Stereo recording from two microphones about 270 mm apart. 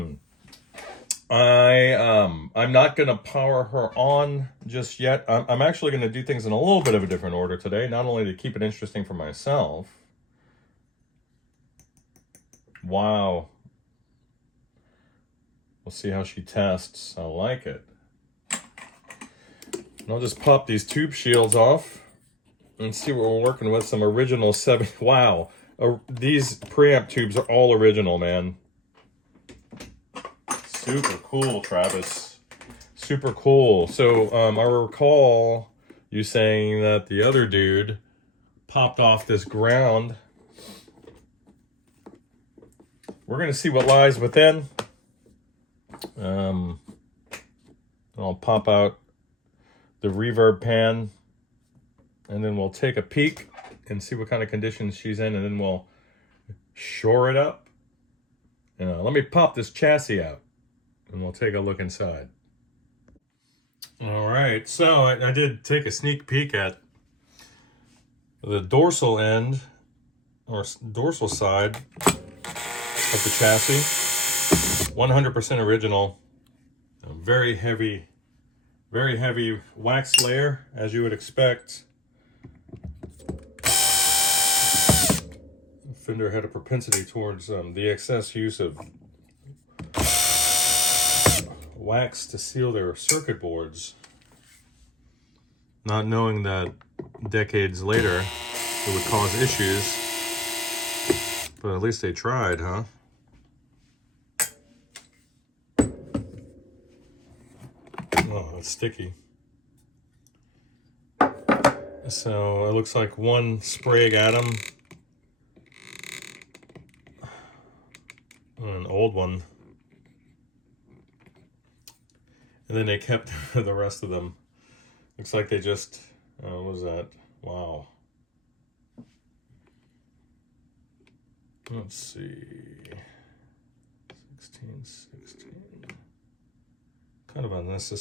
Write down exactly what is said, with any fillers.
I, um, I'm not going to power her on just yet. I'm, I'm actually going to do things in a little bit of a different order today, not only to keep it interesting for myself. Wow. We'll see how she tests. I like it. And I'll just pop these tube shields off and see what we're working with. Some original seven. Wow. Uh, these preamp tubes are all original, man. Super cool, Travis. Super cool. So um, I recall you saying that the other dude popped off this ground. We're going to see what lies within. Um, I'll pop out the reverb pan, and then we'll take a peek and see what kind of conditions she's in, and then we'll shore it up. Uh, let me pop this chassis out, and we'll take a look inside. All right, so I, I did take a sneak peek at the dorsal end, or dorsal side of the chassis. one hundred percent original. A very heavy, very heavy wax layer, as you would expect. Fender had a propensity towards um, the excess use of wax to seal their circuit boards, not knowing that decades later it would cause issues, but at least they tried, huh? Oh, that's sticky. So it looks like one Sprague Atom, an old one, and then they kept the rest of them. Looks like they just, uh, what was that? Wow. Let's see, sixteen, sixteen. Kind of unnecessary.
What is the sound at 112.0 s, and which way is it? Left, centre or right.
Speech, left.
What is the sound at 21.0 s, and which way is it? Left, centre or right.
Speech, left.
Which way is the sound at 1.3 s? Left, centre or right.
Left.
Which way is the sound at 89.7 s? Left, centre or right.
Centre.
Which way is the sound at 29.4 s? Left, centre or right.
Centre.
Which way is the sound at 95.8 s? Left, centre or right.
Centre.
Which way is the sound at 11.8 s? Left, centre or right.
Centre.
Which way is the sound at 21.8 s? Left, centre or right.
Left.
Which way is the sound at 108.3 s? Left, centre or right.
Left.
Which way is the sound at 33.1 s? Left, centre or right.
Left.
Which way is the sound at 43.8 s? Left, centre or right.
Left.